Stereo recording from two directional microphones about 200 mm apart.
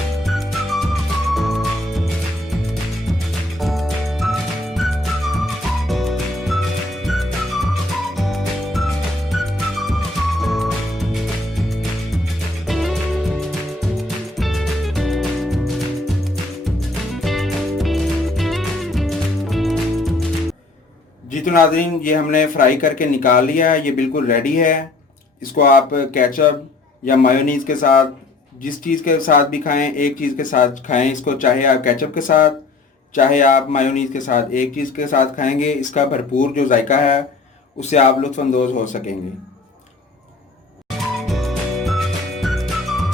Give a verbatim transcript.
जी तो नाज़रीन, ये हमने फ्राई करके निकाल लिया, ये बिल्कुल रेडी है। इसको आप केचप या मायोनीज़ के साथ, जिस चीज़ के साथ भी खाएं, एक चीज़ के साथ खाएं इसको। चाहे आप केचप के साथ, चाहे आप मायोनीज़ के साथ, एक चीज़ के साथ खाएंगे, इसका भरपूर जो जायका है उससे आप लुत्फ़अंदोज़ हो सकेंगे।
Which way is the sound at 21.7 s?
40° left (ahead or behind).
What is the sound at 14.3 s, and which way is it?
Music, centre (ahead or behind).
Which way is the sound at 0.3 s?
Centre (ahead or behind).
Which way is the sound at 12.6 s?
Centre (ahead or behind).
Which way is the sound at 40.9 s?
Centre (ahead or behind).